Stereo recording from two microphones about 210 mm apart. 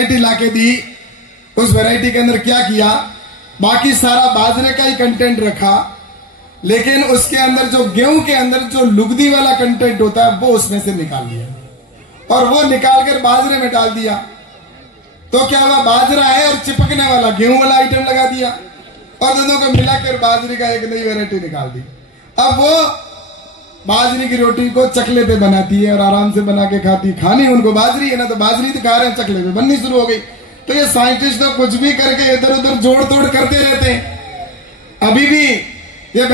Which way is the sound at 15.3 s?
35° left (ahead or behind).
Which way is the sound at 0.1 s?
40° left (ahead or behind).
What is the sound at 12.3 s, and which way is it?
A man's voice, 35° left (ahead or behind).